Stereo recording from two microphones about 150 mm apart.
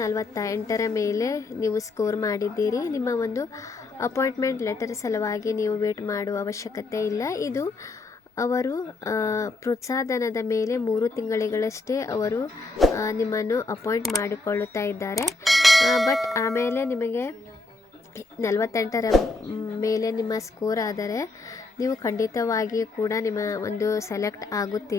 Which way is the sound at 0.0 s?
20° left (ahead or behind).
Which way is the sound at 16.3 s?
20° left (ahead or behind).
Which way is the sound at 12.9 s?
20° left (ahead or behind).